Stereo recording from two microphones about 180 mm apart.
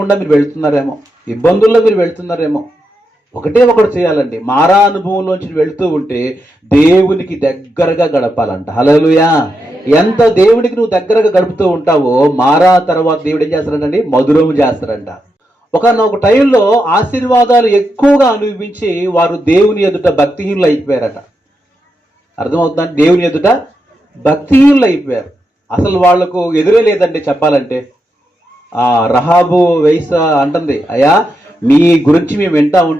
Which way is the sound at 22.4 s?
15° left (ahead or behind).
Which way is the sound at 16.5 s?
15° left (ahead or behind).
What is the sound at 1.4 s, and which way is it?
A man's voice, 10° left (ahead or behind).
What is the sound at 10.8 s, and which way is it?
A man's voice, 10° left (ahead or behind).